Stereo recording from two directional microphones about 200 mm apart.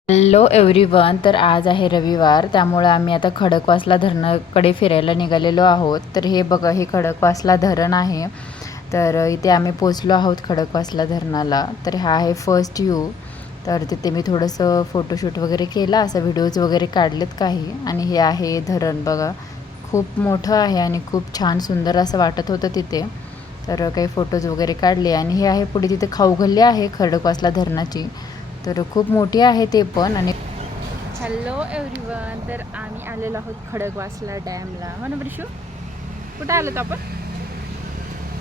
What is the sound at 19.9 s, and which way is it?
A woman's voice, 15° left (ahead or behind).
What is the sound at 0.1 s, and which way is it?
A woman's voice, 35° left (ahead or behind).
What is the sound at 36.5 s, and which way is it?
Speech, 15° right (ahead or behind).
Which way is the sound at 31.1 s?
5° right (ahead or behind).